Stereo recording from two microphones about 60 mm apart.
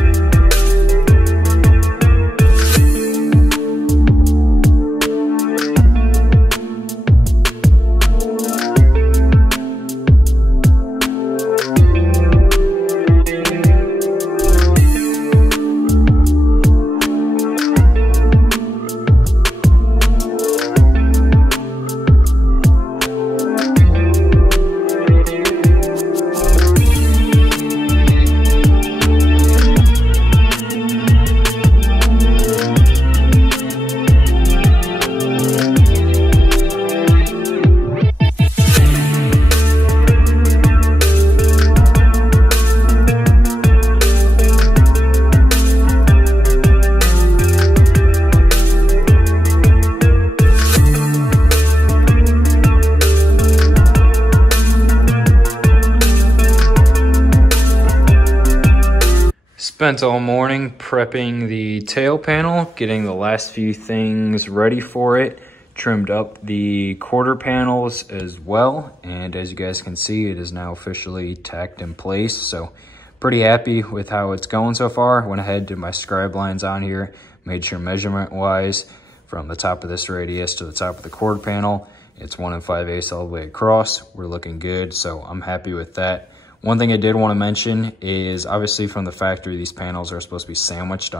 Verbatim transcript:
Spent all morning prepping the tail panel, getting the last few things ready for it. Trimmed up the quarter panels as well. And as you guys can see, it is now officially tacked in place. So pretty happy with how it's going so far. Went ahead, did my scribe lines on here, made sure measurement wise from the top of this radius to the top of the quarter panel, it's one and five eighths all the way across. We're looking good, so I'm happy with that. One thing I did want to mention is obviously from the factory, these panels are supposed to be sandwiched on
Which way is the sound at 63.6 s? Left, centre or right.
Left.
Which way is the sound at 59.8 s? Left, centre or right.
Centre.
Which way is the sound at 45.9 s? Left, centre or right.
Centre.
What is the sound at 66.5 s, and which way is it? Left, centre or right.
Speech, left.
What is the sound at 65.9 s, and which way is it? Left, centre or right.
Speech, left.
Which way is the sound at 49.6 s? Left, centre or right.
Centre.